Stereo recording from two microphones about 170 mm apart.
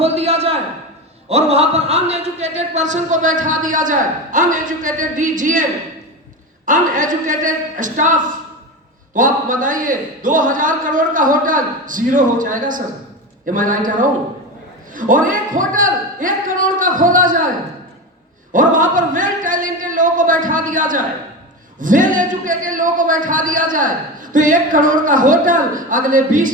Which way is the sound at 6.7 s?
50° right (ahead or behind).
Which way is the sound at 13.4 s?
50° right (ahead or behind).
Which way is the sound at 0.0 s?
35° right (ahead or behind).